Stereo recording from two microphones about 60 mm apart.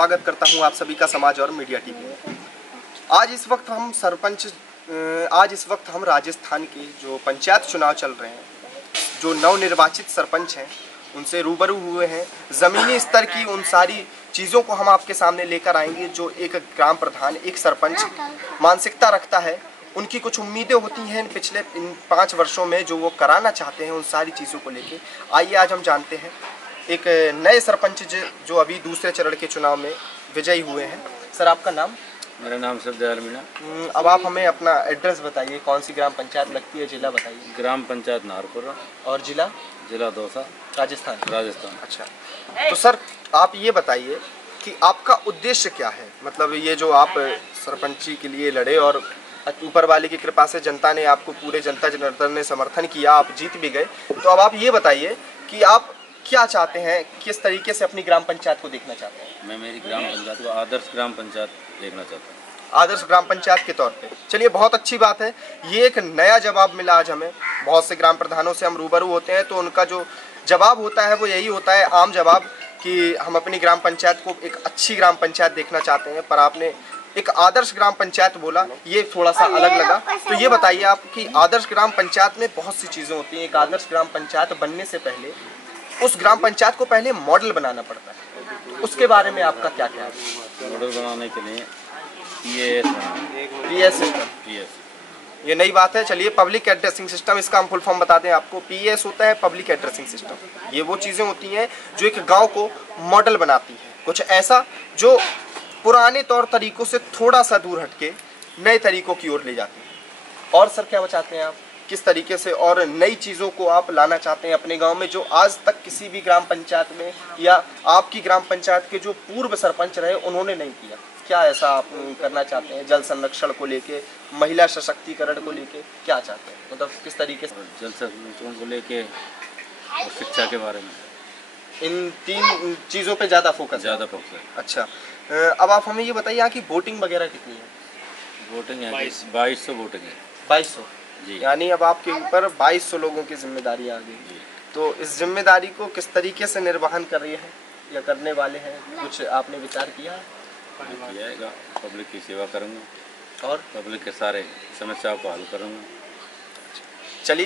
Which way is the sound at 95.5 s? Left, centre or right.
Centre.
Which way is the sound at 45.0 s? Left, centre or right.
Centre.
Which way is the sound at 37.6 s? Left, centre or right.
Centre.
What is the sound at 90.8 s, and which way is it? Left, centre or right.
Speech, centre.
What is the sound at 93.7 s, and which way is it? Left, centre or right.
Speech, centre.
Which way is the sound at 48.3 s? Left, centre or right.
Centre.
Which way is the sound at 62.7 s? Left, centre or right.
Centre.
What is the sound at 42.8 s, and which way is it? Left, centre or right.
Speech, centre.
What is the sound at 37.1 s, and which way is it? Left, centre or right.
Speech, centre.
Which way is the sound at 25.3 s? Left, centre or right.
Centre.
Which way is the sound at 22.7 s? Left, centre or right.
Centre.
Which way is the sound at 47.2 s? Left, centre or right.
Centre.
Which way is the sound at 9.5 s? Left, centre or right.
Centre.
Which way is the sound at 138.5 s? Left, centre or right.
Centre.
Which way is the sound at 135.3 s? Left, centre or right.
Centre.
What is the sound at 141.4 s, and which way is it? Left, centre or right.
Speech, centre.